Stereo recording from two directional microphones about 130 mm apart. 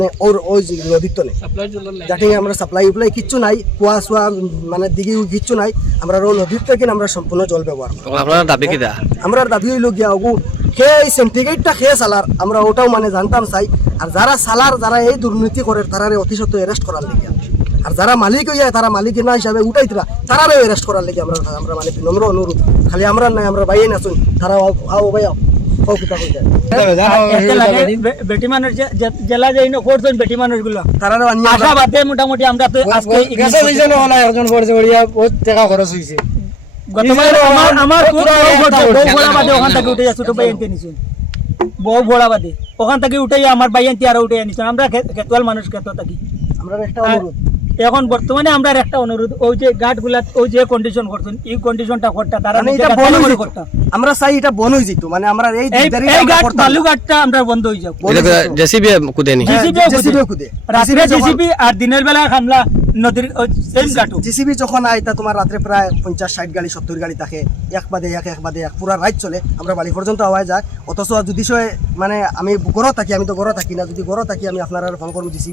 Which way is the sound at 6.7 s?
20° left (ahead or behind).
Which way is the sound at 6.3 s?
40° left (ahead or behind).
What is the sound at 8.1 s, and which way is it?
A man's voice, 5° right (ahead or behind).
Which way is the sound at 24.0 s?
45° left (ahead or behind).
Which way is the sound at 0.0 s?
45° left (ahead or behind).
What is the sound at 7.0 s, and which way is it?
Speech, 40° left (ahead or behind).